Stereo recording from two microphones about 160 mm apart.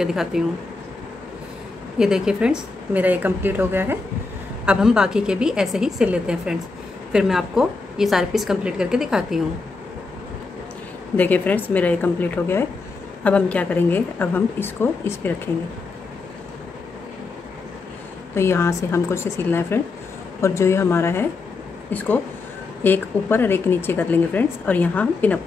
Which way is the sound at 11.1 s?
10° left (ahead or behind).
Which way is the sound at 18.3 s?
15° left (ahead or behind).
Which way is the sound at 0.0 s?
5° right (ahead or behind).